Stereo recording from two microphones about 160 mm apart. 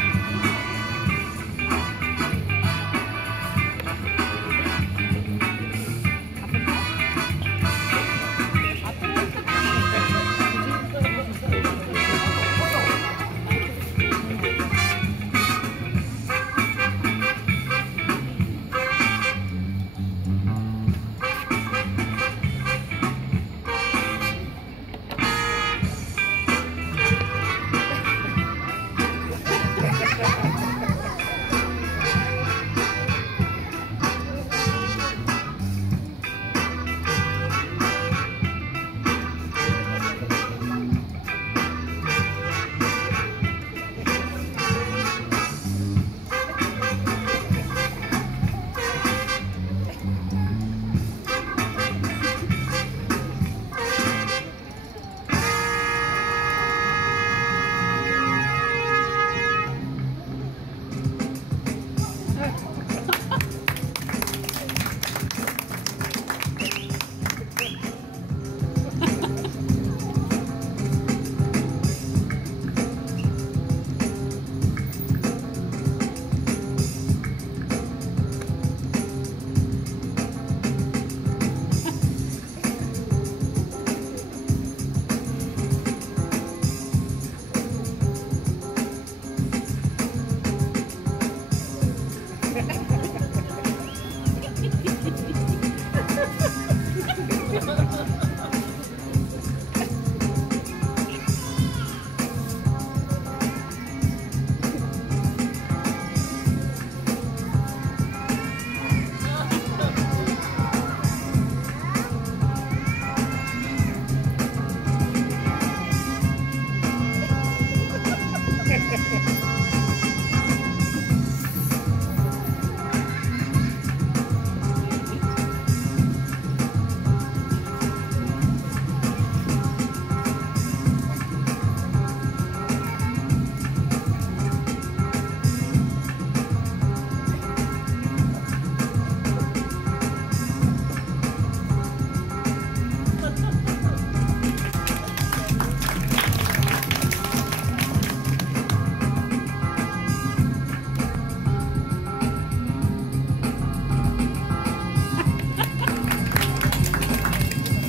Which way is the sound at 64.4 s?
80° left.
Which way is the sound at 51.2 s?
15° right (ahead or behind).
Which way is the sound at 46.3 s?
15° right (ahead or behind).